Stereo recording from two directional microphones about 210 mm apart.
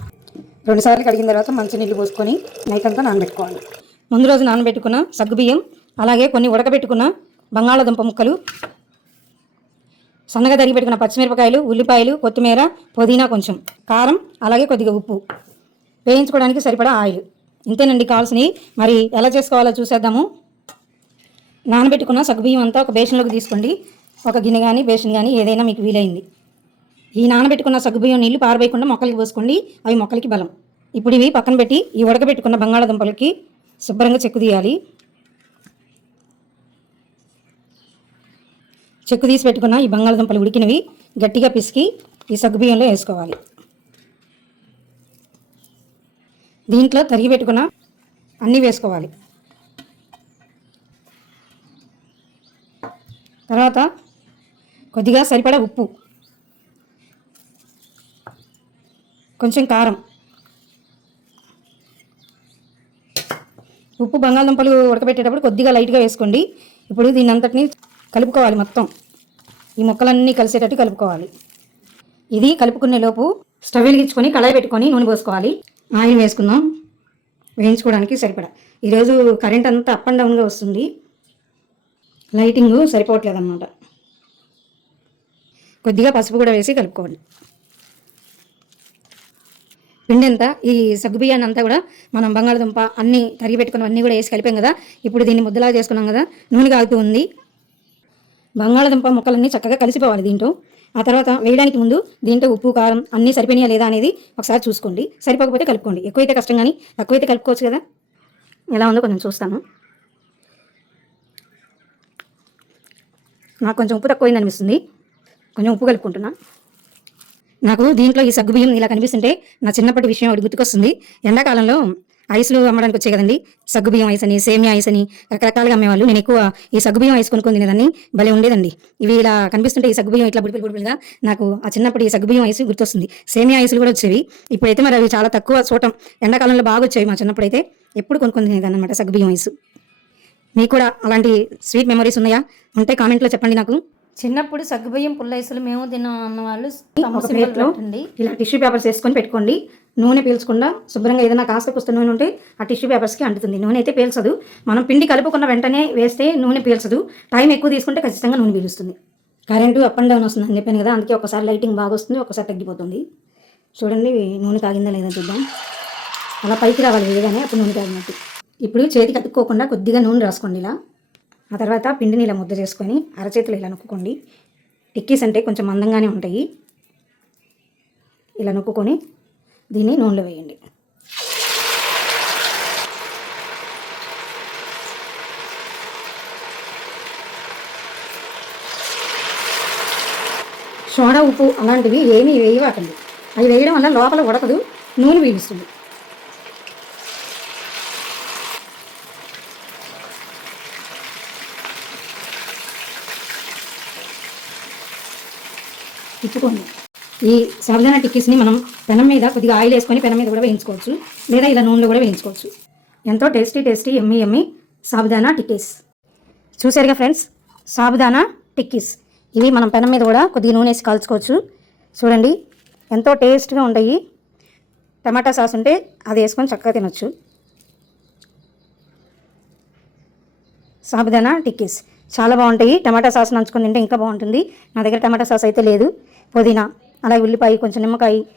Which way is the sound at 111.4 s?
15° right (ahead or behind).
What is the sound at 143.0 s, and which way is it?
Speech, 45° right (ahead or behind).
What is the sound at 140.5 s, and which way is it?
Speech, 55° right (ahead or behind).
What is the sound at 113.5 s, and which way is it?
Speech, 15° right (ahead or behind).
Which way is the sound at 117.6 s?
50° right (ahead or behind).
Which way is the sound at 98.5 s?
25° left (ahead or behind).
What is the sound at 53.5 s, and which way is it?
Speech, 35° right (ahead or behind).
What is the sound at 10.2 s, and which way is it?
Speech, 25° right (ahead or behind).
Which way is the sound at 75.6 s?
40° right (ahead or behind).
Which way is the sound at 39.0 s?
40° right (ahead or behind).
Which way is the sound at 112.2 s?
5° right (ahead or behind).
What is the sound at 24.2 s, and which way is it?
A woman's voice, 35° right (ahead or behind).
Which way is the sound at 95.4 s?
40° right (ahead or behind).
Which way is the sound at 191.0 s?
20° left (ahead or behind).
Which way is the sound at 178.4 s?
10° left (ahead or behind).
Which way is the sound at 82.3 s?
25° left (ahead or behind).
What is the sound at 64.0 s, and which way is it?
A woman's voice, 40° right (ahead or behind).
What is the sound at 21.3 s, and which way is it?
Speech, 30° right (ahead or behind).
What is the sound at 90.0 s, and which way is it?
A woman's voice, 40° right (ahead or behind).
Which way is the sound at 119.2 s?
40° right (ahead or behind).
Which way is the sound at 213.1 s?
10° left (ahead or behind).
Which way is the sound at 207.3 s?
30° left (ahead or behind).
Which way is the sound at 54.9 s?
35° right (ahead or behind).